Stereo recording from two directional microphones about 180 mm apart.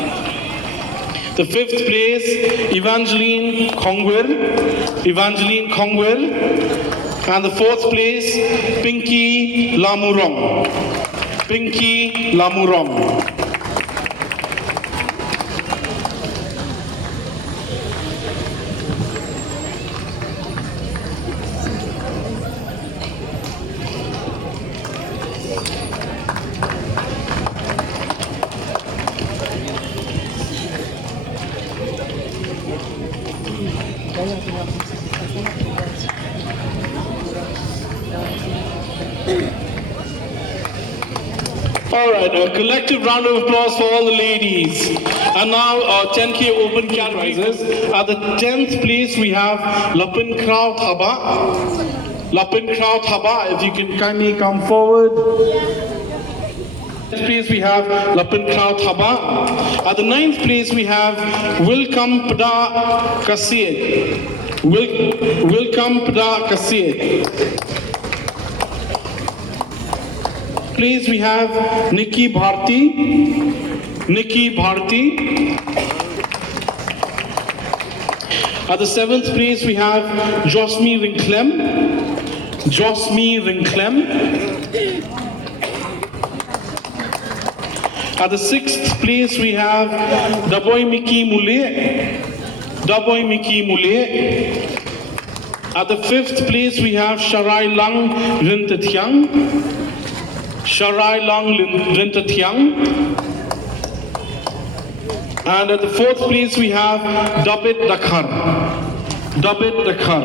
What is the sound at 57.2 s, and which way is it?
A man's voice, 20° left (ahead or behind).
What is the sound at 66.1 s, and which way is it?
A man's voice, 40° left (ahead or behind).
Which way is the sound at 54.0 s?
30° left (ahead or behind).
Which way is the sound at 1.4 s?
50° left (ahead or behind).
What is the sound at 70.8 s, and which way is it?
A man's voice, 35° left (ahead or behind).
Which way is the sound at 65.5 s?
40° left (ahead or behind).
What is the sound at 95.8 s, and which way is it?
Speech, 45° left (ahead or behind).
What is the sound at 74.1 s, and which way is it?
A man's voice, 40° left (ahead or behind).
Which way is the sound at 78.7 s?
45° left (ahead or behind).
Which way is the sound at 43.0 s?
45° left (ahead or behind).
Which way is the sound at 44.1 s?
45° left (ahead or behind).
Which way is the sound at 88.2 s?
45° left (ahead or behind).